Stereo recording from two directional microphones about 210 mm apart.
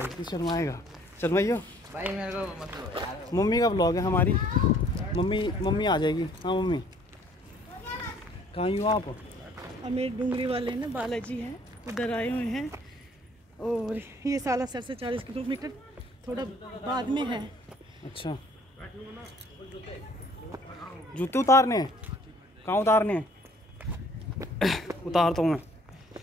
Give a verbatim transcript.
शर्माएगा, शर्माइयो भाई मेरे को मतलब यार। मम्मी का ब्लॉग है हमारी, मम्मी मम्मी आ जाएगी। हाँ मम्मी कहाँ ही हो आप? अमीर डूंगरी वाले ना बालाजी हैं, उधर आए हुए हैं और ये सालासर से चालीस किलोमीटर थोड़ा बाद में है। अच्छा जूते उतारने हैं? कहाँ उतारने हैं? उतारता हूँ मैं।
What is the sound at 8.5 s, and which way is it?
Speech, 25° left (ahead or behind).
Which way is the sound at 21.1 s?
10° left (ahead or behind).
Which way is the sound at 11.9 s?
5° left (ahead or behind).